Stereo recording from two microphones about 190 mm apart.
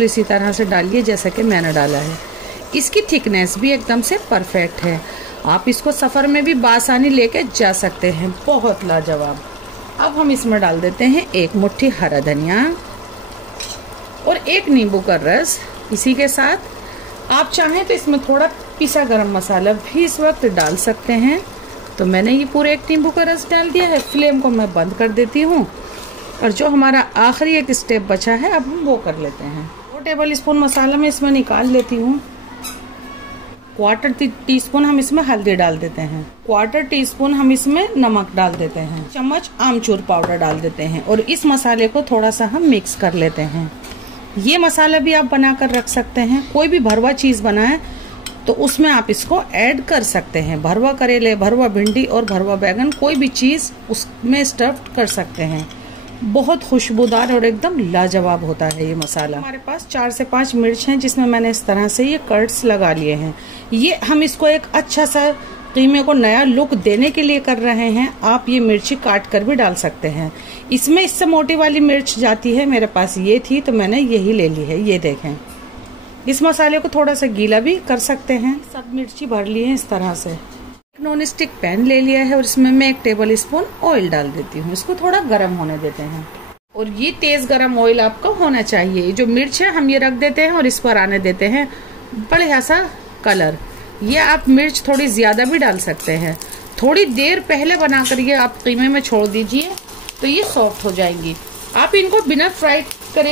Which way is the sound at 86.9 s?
55° right (ahead or behind).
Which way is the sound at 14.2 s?
50° right (ahead or behind).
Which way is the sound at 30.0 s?
45° right (ahead or behind).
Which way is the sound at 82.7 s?
55° right (ahead or behind).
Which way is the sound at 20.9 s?
55° right (ahead or behind).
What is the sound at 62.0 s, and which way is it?
A woman's voice, 45° right (ahead or behind).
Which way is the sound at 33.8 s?
45° right (ahead or behind).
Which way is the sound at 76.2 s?
45° right (ahead or behind).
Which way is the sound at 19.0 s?
55° right (ahead or behind).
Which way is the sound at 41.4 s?
45° right (ahead or behind).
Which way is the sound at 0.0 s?
55° right (ahead or behind).